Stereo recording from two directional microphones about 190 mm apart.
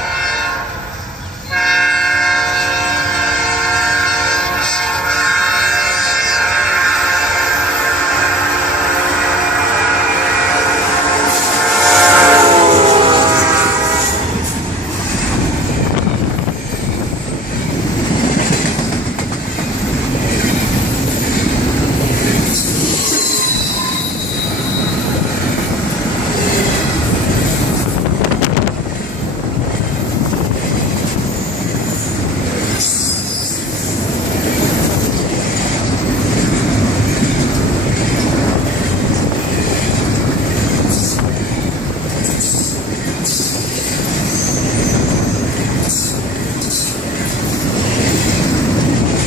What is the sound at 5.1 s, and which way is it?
Train, centre (ahead or behind).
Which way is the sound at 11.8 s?
5° right (ahead or behind).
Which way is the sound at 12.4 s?
30° right (ahead or behind).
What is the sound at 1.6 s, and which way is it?
Train, centre (ahead or behind).